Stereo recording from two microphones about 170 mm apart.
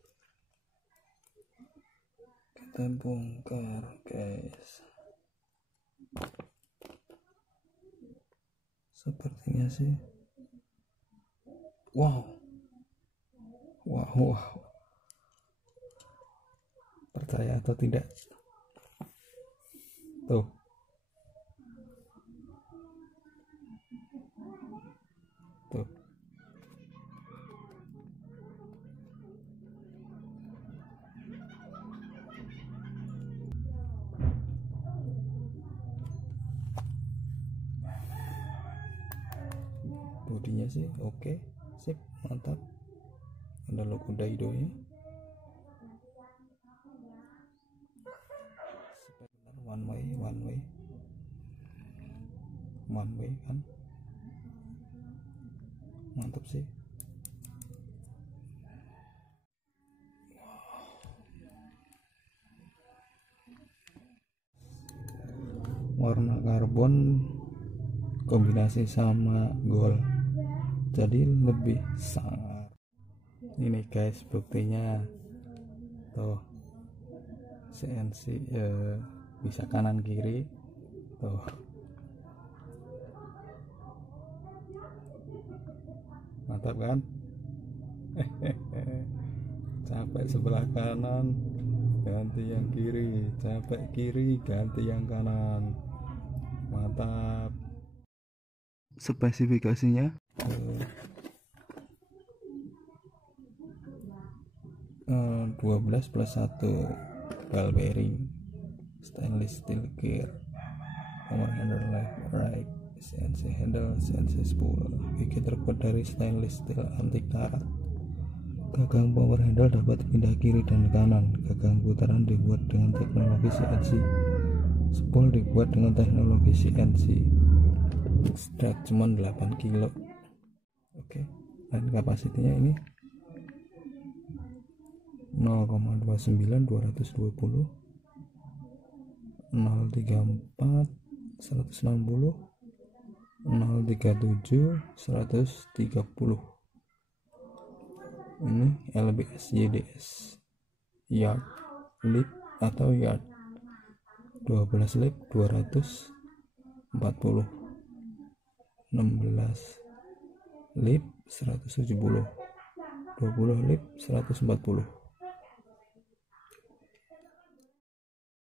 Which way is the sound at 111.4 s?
40° left (ahead or behind).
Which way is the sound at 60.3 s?
40° left (ahead or behind).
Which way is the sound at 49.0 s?
40° left (ahead or behind).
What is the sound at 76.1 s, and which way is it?
Speech, 35° left (ahead or behind).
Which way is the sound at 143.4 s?
30° left (ahead or behind).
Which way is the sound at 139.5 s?
30° left (ahead or behind).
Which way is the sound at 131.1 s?
40° left (ahead or behind).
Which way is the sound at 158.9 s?
35° left (ahead or behind).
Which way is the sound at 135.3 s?
35° left (ahead or behind).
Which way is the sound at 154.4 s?
35° left (ahead or behind).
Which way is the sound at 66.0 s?
40° left (ahead or behind).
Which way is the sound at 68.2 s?
40° left (ahead or behind).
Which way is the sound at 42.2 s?
40° left (ahead or behind).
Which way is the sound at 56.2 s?
45° left (ahead or behind).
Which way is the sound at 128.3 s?
40° left (ahead or behind).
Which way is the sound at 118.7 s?
45° left (ahead or behind).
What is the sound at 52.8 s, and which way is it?
A man's voice, 40° left (ahead or behind).